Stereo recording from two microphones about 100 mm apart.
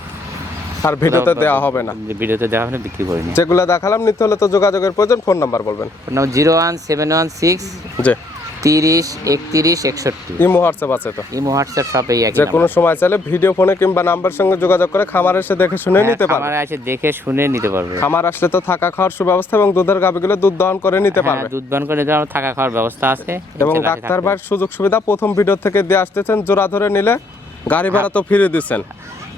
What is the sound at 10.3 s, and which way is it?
Speech, 20° left (ahead or behind).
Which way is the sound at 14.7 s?
20° left (ahead or behind).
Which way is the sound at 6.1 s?
30° right (ahead or behind).